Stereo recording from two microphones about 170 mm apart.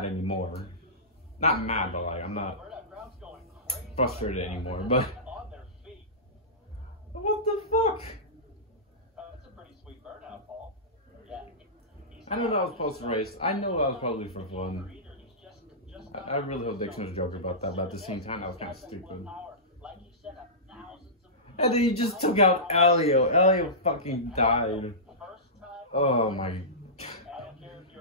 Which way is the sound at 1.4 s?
40° left (ahead or behind).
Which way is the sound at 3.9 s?
40° left (ahead or behind).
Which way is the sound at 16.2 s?
40° left (ahead or behind).